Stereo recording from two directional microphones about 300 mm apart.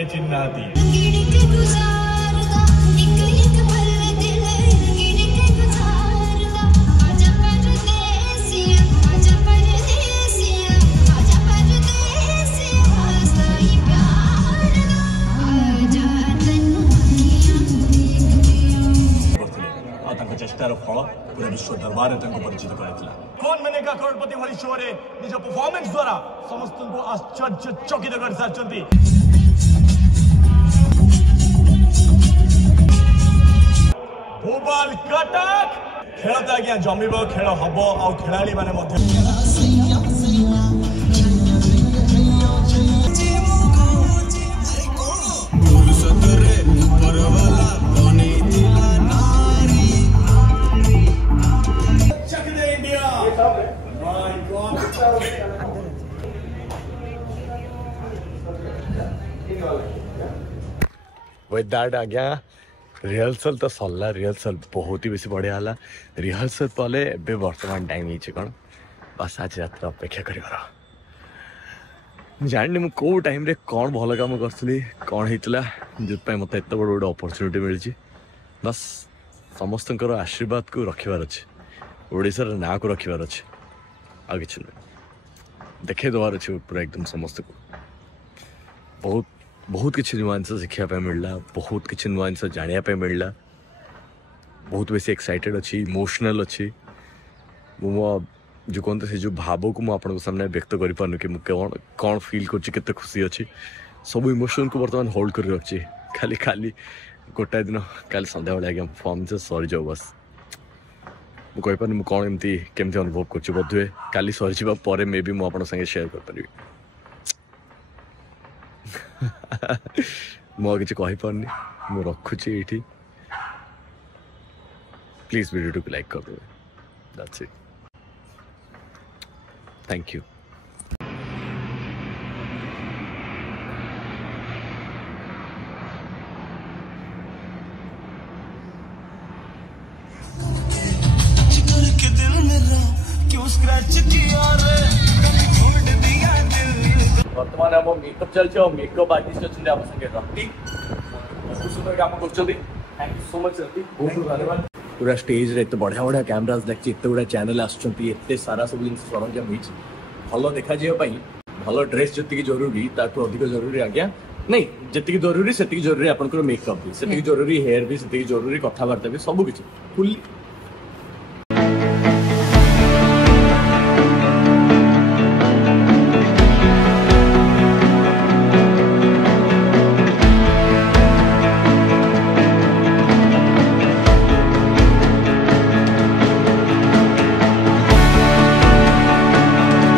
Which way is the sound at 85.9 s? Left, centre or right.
Centre.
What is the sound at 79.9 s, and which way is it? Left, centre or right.
Speech, centre.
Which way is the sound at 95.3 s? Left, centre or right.
Centre.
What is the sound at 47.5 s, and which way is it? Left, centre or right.
Music, centre.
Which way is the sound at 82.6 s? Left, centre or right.
Centre.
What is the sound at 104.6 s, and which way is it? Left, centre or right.
Speech, left.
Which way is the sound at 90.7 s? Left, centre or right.
Centre.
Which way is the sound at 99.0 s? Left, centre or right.
Centre.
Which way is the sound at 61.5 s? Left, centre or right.
Centre.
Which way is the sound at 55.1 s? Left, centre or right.
Centre.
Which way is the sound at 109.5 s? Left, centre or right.
Centre.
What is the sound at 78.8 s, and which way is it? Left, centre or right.
Speech, right.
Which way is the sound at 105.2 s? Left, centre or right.
Centre.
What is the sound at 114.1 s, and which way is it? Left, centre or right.
Speech, centre.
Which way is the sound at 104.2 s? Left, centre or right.
Centre.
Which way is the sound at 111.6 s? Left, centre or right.
Centre.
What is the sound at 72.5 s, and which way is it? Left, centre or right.
Speech, centre.